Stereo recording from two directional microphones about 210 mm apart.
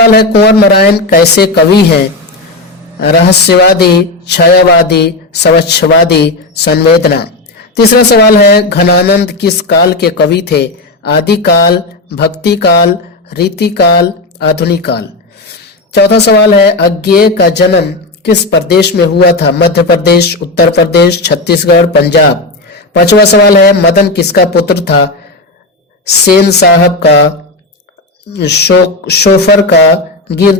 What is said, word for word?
सवाल है कुंवर नारायण कैसे कवि हैं? रहस्यवादी, छायावादी, स्वच्छवादी, संवेदना। तीसरा सवाल है घनानंद किस काल के कवि थे? आदिकाल, भक्ति काल, रीतिकाल, आधुनिक काल। चौथा सवाल है अज्ञेय का जन्म किस प्रदेश में हुआ था? मध्य प्रदेश, उत्तर प्रदेश, छत्तीसगढ़, पंजाब। पांचवा सवाल है मदन किसका पुत्र था? सेन साहब का, शो, शोफर का, गिर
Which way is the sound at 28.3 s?
50° left (ahead or behind).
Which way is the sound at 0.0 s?
50° left (ahead or behind).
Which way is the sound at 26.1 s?
50° left (ahead or behind).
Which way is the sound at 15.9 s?
50° left (ahead or behind).